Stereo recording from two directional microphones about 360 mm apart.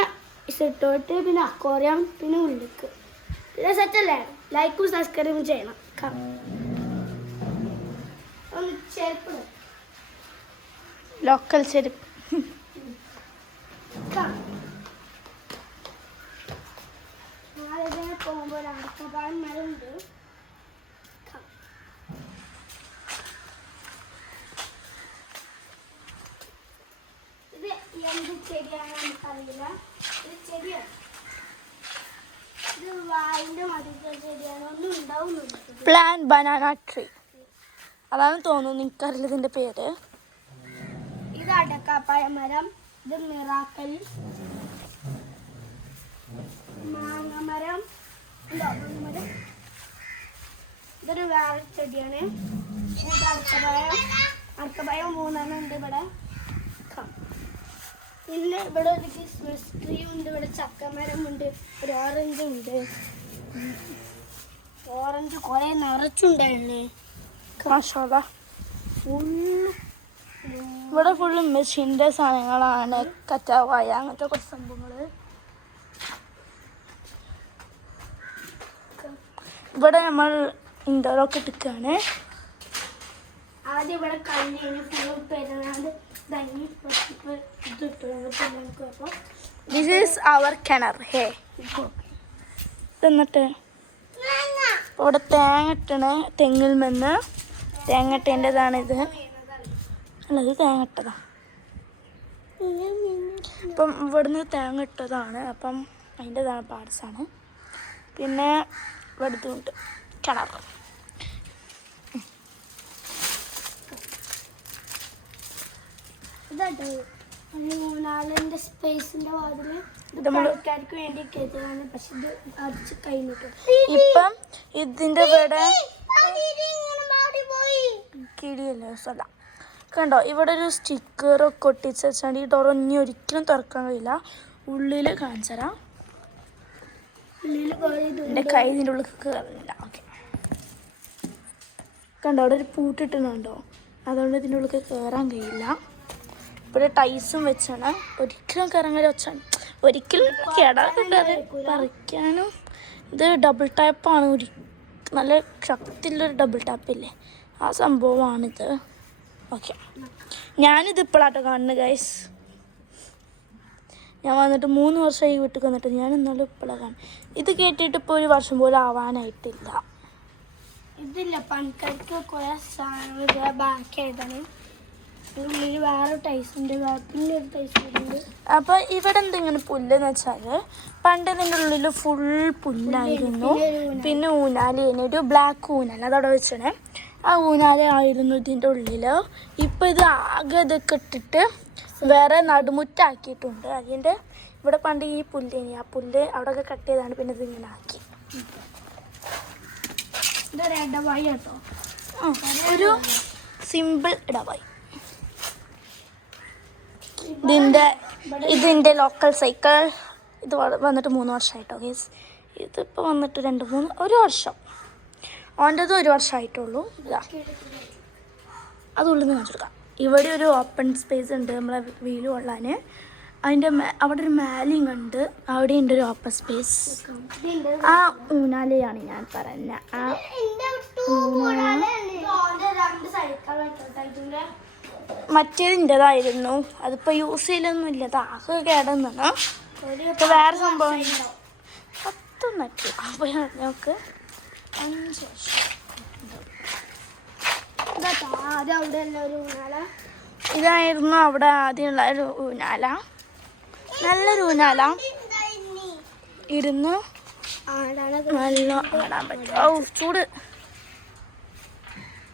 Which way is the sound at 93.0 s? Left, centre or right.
Right.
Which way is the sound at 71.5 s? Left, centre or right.
Centre.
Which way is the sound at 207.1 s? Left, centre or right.
Centre.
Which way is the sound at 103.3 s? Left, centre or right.
Centre.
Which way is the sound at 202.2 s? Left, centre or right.
Centre.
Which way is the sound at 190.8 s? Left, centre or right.
Centre.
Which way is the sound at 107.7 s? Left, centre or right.
Centre.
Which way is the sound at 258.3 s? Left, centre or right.
Centre.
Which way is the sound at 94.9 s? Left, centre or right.
Centre.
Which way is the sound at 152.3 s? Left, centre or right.
Right.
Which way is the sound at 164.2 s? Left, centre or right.
Centre.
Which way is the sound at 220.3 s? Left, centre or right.
Centre.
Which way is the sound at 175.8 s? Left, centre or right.
Right.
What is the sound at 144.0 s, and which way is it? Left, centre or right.
A woman's voice, centre.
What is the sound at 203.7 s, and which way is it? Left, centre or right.
A woman's voice, centre.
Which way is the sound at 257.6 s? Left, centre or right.
Centre.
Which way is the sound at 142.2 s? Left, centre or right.
Centre.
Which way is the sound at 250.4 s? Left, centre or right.
Centre.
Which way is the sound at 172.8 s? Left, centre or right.
Centre.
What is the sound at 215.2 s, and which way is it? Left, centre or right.
A woman's voice, centre.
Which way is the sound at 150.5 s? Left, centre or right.
Right.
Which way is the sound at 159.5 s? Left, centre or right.
Centre.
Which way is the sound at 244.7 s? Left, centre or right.
Centre.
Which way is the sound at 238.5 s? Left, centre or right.
Centre.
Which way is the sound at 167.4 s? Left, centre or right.
Centre.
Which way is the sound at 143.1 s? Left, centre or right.
Centre.